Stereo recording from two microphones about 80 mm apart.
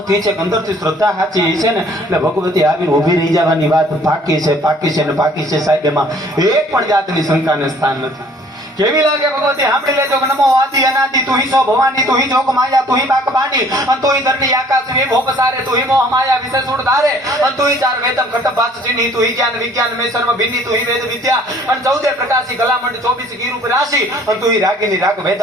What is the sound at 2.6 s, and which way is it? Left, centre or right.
A man's voice, right.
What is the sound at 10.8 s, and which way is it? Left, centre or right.
A man's voice, right.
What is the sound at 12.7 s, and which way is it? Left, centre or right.
Speech, right.